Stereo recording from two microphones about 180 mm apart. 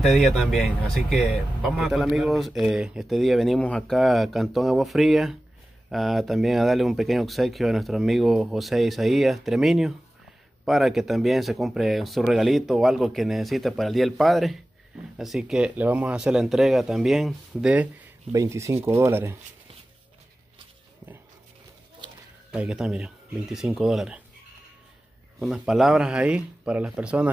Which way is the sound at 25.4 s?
Centre (ahead or behind).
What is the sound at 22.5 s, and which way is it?
Speech, 5° right (ahead or behind).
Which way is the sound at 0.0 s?
Centre (ahead or behind).